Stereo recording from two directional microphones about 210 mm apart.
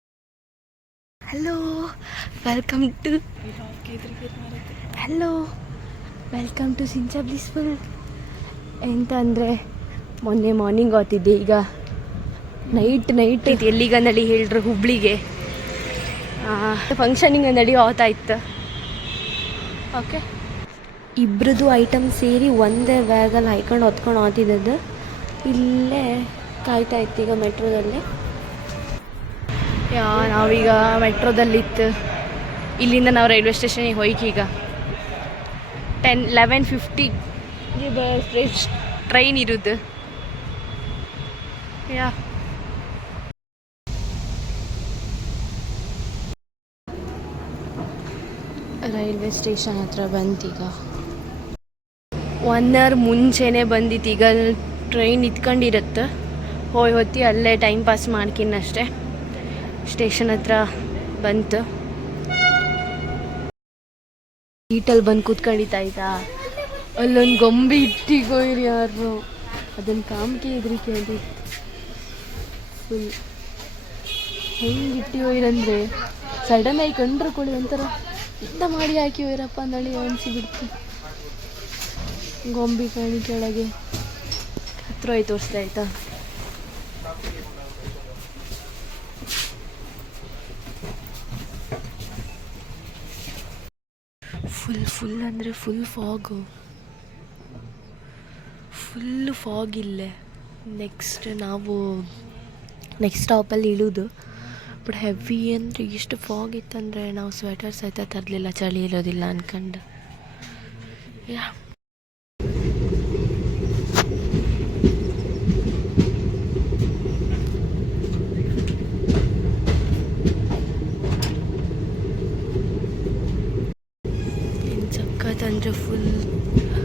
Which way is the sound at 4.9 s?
10° left (ahead or behind).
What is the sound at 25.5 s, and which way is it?
A woman's voice, 35° right (ahead or behind).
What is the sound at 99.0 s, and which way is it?
Speech, 5° right (ahead or behind).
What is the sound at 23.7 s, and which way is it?
A woman's voice, 40° right (ahead or behind).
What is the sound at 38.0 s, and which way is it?
Speech, 30° left (ahead or behind).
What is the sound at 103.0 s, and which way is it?
A woman's voice, 30° right (ahead or behind).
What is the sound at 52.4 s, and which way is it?
A woman's voice, 5° right (ahead or behind).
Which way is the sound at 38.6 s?
10° left (ahead or behind).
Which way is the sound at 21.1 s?
35° right (ahead or behind).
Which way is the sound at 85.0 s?
5° left (ahead or behind).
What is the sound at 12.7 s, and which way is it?
A woman's voice, 20° right (ahead or behind).